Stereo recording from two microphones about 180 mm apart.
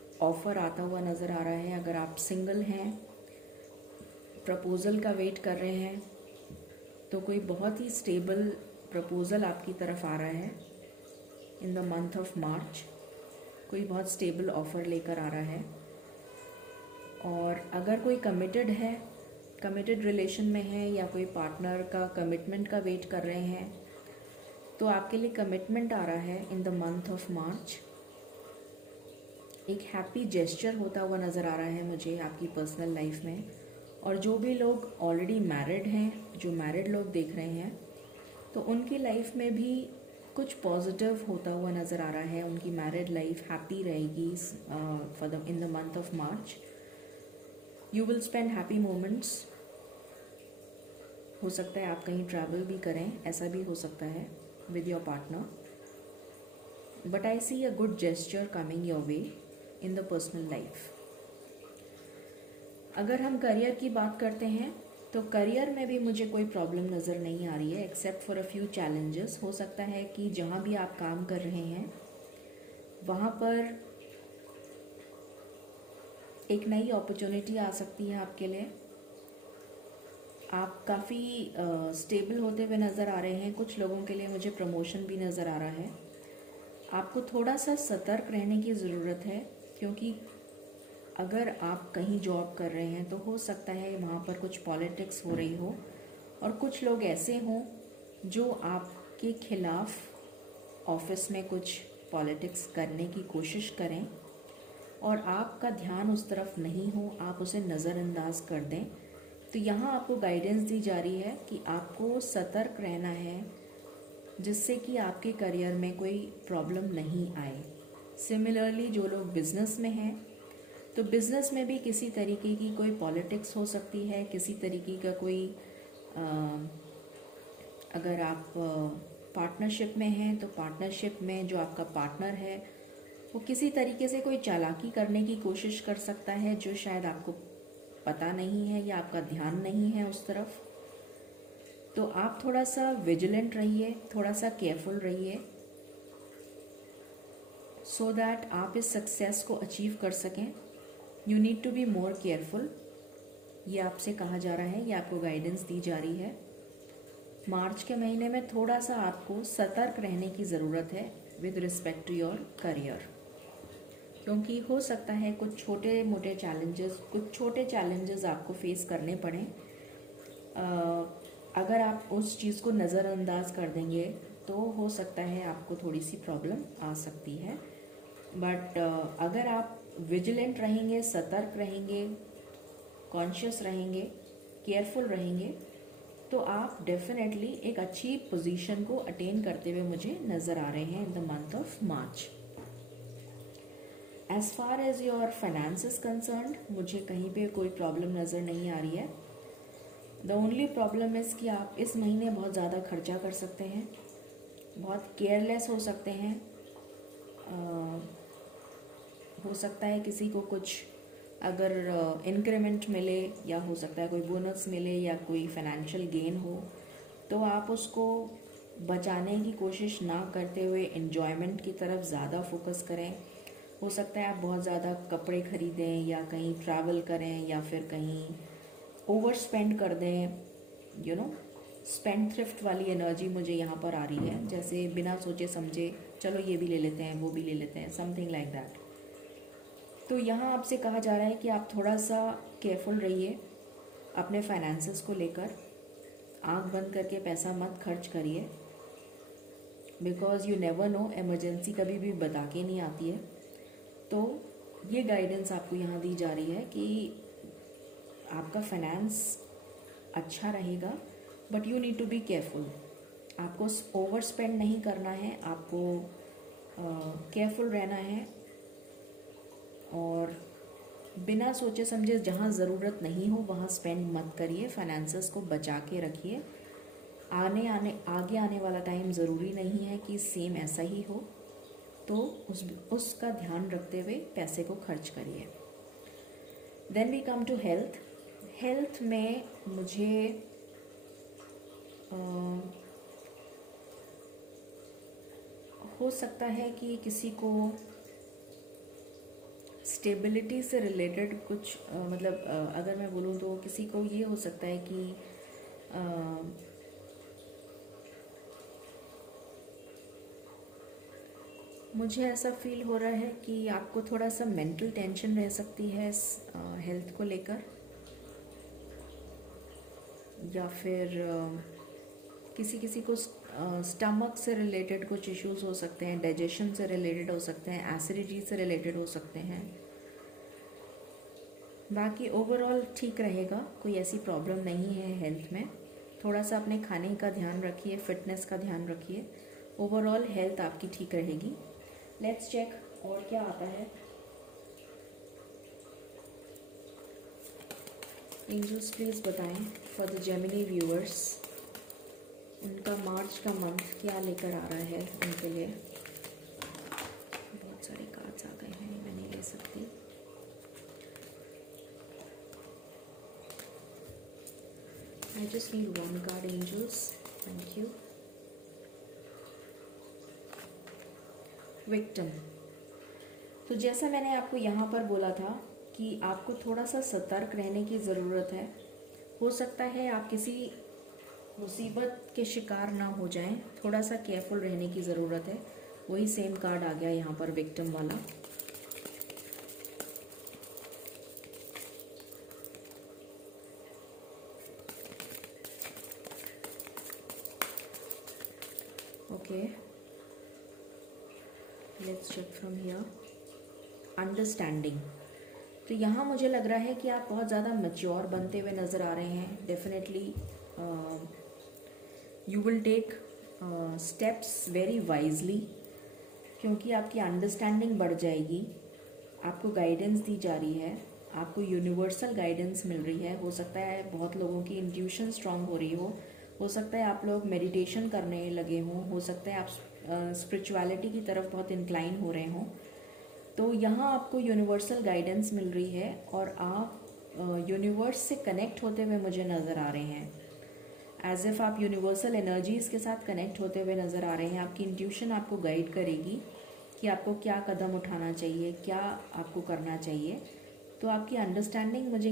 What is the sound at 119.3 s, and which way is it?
Speech, 50° right (ahead or behind).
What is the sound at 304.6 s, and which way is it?
Speech, 50° right (ahead or behind).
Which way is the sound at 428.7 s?
50° right (ahead or behind).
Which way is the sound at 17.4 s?
50° right (ahead or behind).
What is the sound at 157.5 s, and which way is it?
A woman's voice, 50° right (ahead or behind).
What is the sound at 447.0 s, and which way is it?
A woman's voice, 50° right (ahead or behind).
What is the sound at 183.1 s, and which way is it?
A woman's voice, 45° right (ahead or behind).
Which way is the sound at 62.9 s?
55° right (ahead or behind).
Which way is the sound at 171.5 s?
50° right (ahead or behind).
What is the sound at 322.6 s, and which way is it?
A woman's voice, 55° right (ahead or behind).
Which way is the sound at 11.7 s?
50° right (ahead or behind).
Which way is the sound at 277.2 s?
50° right (ahead or behind).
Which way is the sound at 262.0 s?
50° right (ahead or behind).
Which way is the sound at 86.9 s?
50° right (ahead or behind).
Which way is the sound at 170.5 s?
50° right (ahead or behind).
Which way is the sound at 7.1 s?
50° right (ahead or behind).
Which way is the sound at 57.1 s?
55° right (ahead or behind).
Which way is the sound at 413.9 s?
55° right (ahead or behind).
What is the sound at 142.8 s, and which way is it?
A woman's voice, 50° right (ahead or behind).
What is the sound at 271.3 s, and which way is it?
A woman's voice, 50° right (ahead or behind).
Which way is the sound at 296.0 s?
50° right (ahead or behind).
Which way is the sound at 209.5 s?
45° right (ahead or behind).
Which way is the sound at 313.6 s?
55° right (ahead or behind).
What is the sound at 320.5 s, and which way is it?
A woman's voice, 55° right (ahead or behind).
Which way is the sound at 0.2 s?
50° right (ahead or behind).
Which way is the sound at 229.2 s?
45° right (ahead or behind).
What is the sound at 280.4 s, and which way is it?
A woman's voice, 50° right (ahead or behind).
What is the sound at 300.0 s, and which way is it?
Speech, 50° right (ahead or behind).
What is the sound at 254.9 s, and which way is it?
A woman's voice, 50° right (ahead or behind).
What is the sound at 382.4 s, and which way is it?
A woman's voice, 60° right (ahead or behind).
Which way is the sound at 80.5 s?
50° right (ahead or behind).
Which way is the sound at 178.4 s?
45° right (ahead or behind).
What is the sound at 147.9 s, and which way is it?
A woman's voice, 50° right (ahead or behind).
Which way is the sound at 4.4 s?
50° right (ahead or behind).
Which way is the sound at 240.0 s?
45° right (ahead or behind).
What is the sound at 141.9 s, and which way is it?
Speech, 50° right (ahead or behind).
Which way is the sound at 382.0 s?
45° right (ahead or behind).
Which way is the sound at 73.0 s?
50° right (ahead or behind).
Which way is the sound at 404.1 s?
55° right (ahead or behind).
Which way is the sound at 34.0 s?
50° right (ahead or behind).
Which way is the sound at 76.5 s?
50° right (ahead or behind).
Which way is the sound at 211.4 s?
55° right (ahead or behind).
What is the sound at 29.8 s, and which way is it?
Speech, 55° right (ahead or behind).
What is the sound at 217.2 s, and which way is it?
A woman's voice, 45° right (ahead or behind).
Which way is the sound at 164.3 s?
65° right (ahead or behind).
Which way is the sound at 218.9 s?
45° right (ahead or behind).